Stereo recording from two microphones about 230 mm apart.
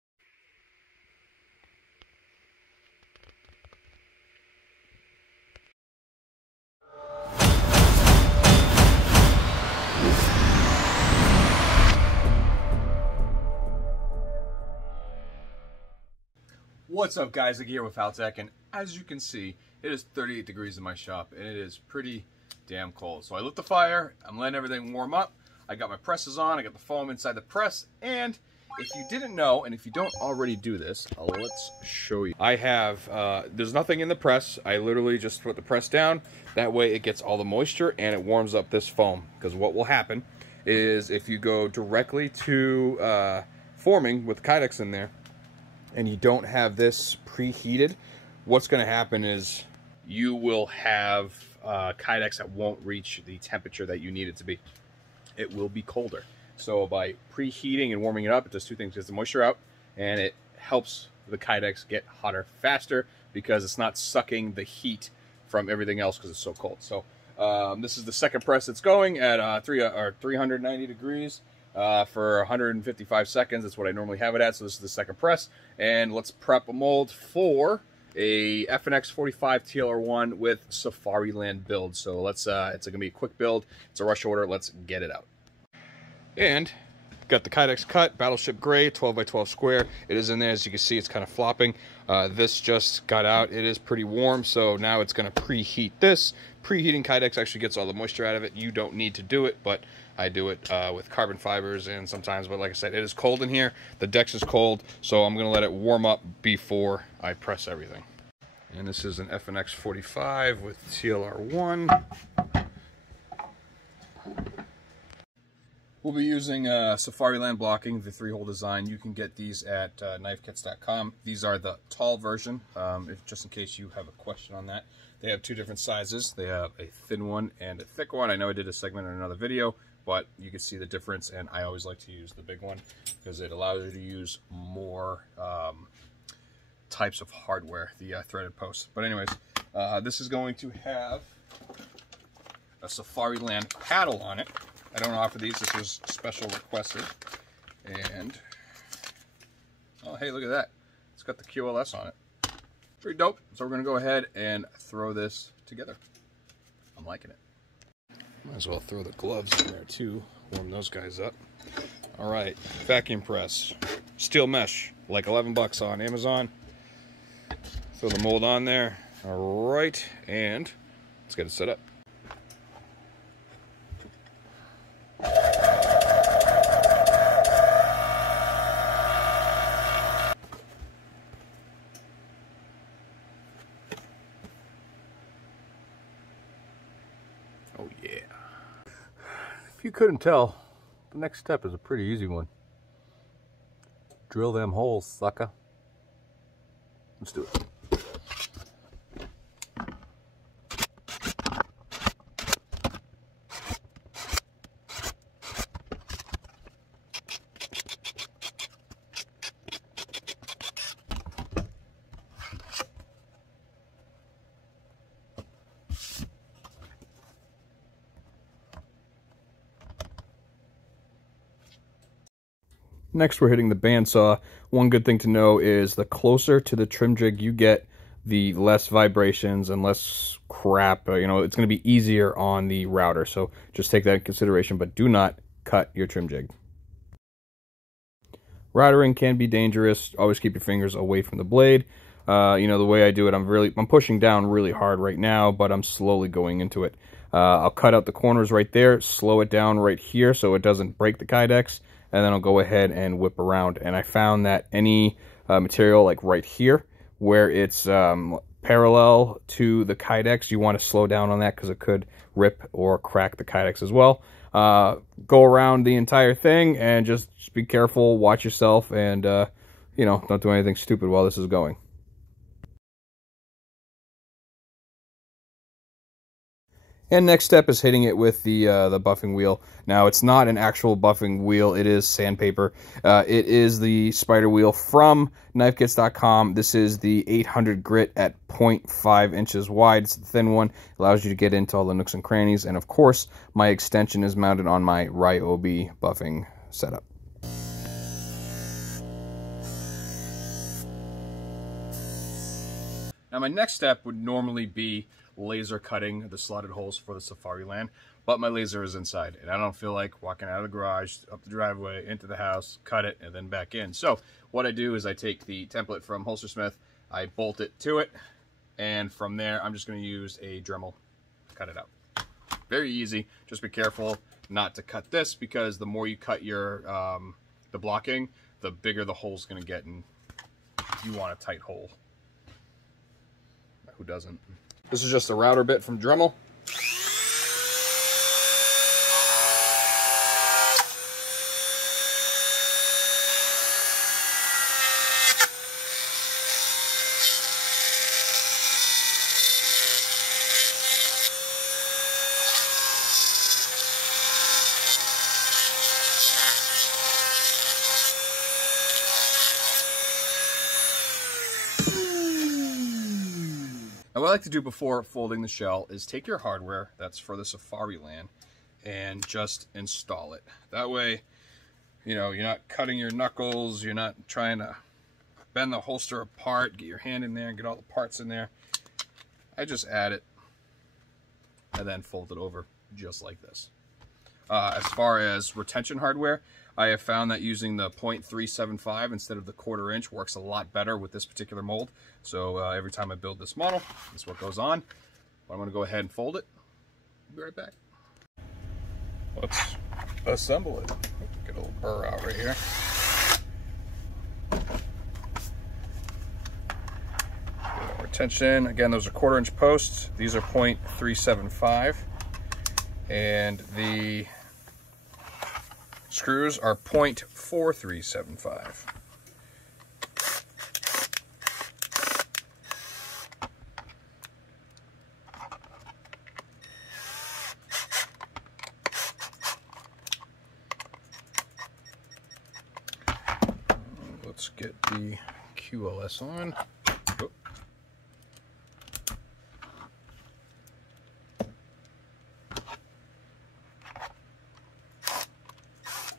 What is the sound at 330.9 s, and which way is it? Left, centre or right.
Speech, centre.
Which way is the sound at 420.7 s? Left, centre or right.
Centre.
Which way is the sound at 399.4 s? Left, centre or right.
Centre.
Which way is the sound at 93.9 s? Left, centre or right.
Centre.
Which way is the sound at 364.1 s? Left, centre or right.
Centre.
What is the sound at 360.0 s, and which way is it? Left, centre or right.
Vacuum cleaner, centre.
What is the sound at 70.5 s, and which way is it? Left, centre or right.
Speech, centre.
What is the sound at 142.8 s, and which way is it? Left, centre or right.
Speech, centre.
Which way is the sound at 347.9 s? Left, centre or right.
Centre.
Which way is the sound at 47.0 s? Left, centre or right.
Centre.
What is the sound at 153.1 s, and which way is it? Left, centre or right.
Speech, centre.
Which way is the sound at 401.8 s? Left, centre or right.
Centre.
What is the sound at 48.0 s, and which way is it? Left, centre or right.
Speech, centre.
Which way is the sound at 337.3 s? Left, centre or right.
Centre.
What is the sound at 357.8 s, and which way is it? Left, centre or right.
Wood, centre.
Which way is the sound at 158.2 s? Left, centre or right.
Centre.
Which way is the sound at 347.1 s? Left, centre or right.
Centre.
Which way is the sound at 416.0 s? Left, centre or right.
Centre.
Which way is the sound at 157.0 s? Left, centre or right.
Centre.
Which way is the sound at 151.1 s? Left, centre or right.
Centre.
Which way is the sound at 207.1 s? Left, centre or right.
Centre.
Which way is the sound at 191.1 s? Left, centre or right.
Centre.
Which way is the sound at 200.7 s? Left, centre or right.
Centre.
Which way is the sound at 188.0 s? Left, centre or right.
Centre.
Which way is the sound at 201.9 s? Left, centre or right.
Centre.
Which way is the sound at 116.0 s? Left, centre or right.
Centre.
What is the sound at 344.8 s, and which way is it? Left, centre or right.
Helicopter, centre.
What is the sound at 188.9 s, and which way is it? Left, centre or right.
Gasp, centre.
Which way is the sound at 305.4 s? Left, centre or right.
Centre.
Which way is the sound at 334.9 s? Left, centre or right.
Centre.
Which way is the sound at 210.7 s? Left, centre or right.
Centre.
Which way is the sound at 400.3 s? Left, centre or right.
Centre.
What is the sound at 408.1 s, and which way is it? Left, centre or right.
Speech, centre.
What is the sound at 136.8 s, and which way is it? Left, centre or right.
Speech, centre.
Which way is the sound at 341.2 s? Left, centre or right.
Centre.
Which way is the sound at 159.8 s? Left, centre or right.
Right.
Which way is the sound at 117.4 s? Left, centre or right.
Centre.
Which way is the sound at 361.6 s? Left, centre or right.
Centre.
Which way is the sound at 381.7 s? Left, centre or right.
Centre.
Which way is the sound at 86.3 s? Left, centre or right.
Centre.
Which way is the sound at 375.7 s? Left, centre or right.
Centre.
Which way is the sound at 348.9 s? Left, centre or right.
Centre.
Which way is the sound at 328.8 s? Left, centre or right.
Centre.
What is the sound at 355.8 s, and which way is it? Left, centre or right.
Sawing, centre.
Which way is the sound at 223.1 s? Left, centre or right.
Centre.